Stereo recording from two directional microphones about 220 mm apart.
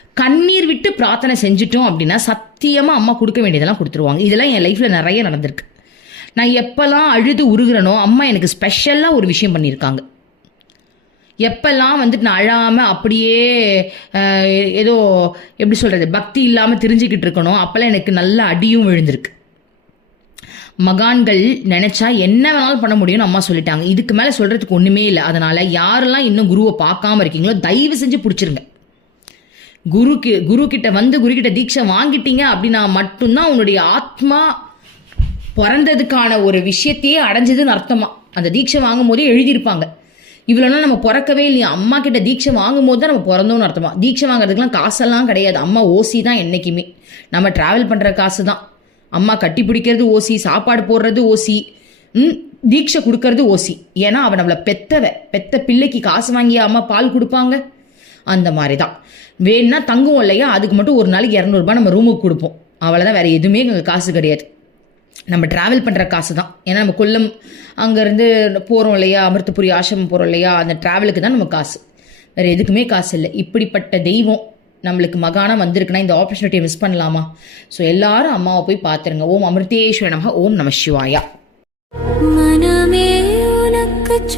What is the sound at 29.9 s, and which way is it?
A woman's voice, 50° left (ahead or behind).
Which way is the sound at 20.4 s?
50° left (ahead or behind).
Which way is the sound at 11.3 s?
55° left (ahead or behind).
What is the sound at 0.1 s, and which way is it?
Speech, 50° left (ahead or behind).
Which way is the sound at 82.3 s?
Centre (ahead or behind).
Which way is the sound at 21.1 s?
55° left (ahead or behind).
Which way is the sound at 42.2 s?
55° left (ahead or behind).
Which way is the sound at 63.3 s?
50° left (ahead or behind).